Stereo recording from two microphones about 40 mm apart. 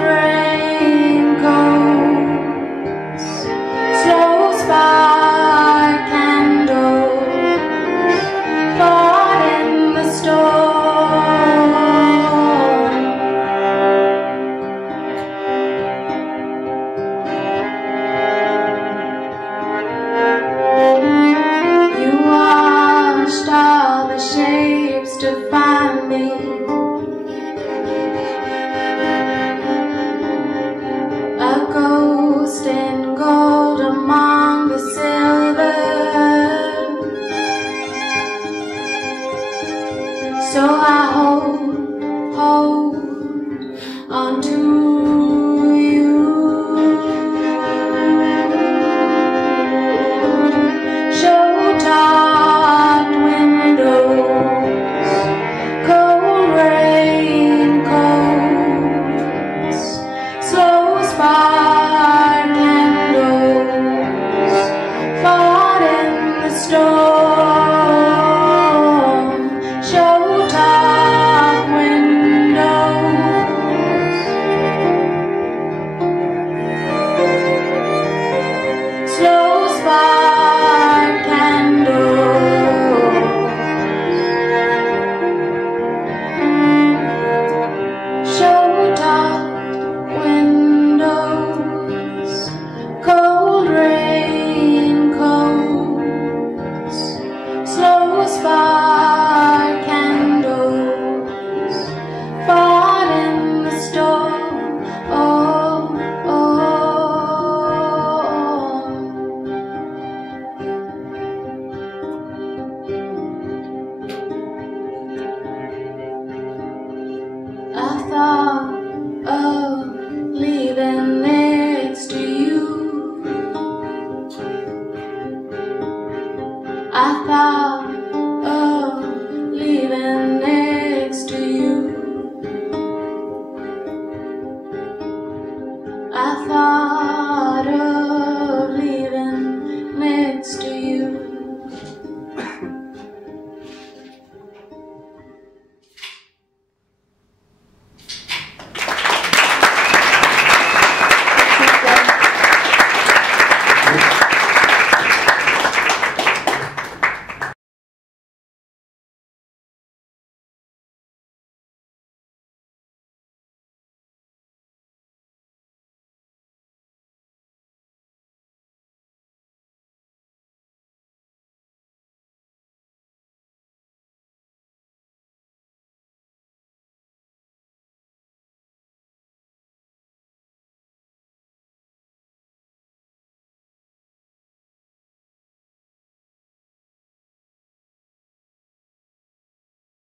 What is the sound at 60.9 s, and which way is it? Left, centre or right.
Female singing, centre.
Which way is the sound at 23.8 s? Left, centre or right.
Centre.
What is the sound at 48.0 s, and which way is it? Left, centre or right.
Music, centre.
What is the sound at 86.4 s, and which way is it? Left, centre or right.
Music, centre.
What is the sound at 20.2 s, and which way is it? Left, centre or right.
Music, centre.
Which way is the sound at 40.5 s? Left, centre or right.
Centre.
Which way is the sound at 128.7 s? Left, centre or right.
Centre.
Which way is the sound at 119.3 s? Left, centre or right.
Centre.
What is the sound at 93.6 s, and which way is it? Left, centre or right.
Music, centre.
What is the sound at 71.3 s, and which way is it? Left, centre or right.
Music, centre.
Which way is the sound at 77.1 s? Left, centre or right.
Centre.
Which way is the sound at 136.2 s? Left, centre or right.
Centre.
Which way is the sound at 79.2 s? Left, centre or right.
Centre.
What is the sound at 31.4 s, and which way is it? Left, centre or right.
Music, centre.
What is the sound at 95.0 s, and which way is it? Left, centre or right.
Music, centre.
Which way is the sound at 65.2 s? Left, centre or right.
Centre.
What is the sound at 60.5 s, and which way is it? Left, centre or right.
Music, centre.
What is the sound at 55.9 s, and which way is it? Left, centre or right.
Music, centre.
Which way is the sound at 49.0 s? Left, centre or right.
Centre.